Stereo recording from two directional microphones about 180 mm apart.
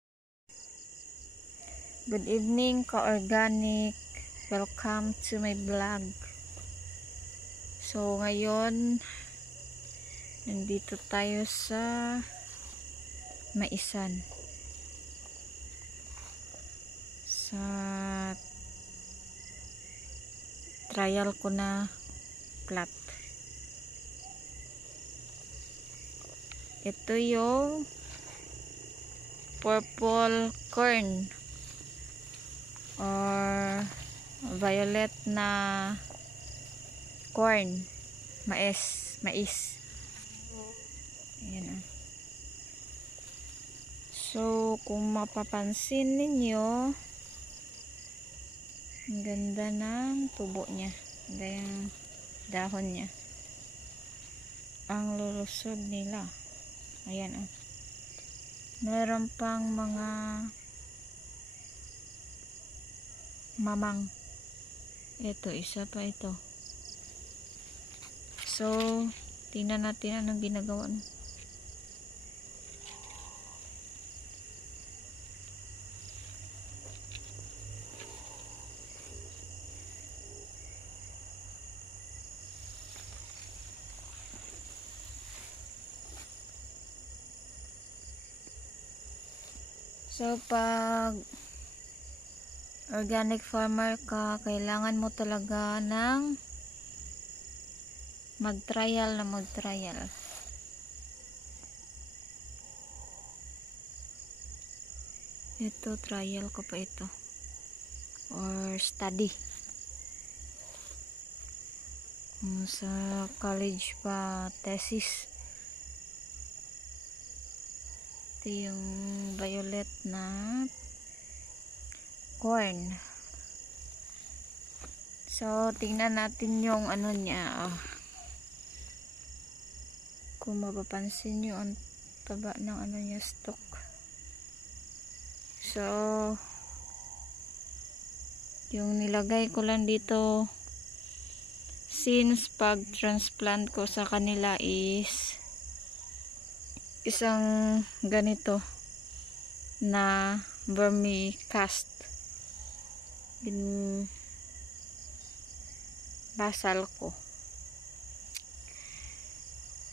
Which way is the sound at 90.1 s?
25° left (ahead or behind).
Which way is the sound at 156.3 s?
20° left (ahead or behind).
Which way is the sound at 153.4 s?
10° left (ahead or behind).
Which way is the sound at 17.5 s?
10° left (ahead or behind).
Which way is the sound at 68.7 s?
20° left (ahead or behind).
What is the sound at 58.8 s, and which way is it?
Cricket, 10° left (ahead or behind).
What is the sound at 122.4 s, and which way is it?
Cricket, 15° left (ahead or behind).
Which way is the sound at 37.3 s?
10° left (ahead or behind).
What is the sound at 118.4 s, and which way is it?
Speech, 20° left (ahead or behind).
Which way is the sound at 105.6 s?
5° left (ahead or behind).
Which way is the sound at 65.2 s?
30° left (ahead or behind).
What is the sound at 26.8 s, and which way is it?
Speech, 5° left (ahead or behind).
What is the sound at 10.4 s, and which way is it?
Cricket, 10° left (ahead or behind).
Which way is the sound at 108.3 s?
10° left (ahead or behind).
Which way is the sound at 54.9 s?
Centre (ahead or behind).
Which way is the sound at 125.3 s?
10° left (ahead or behind).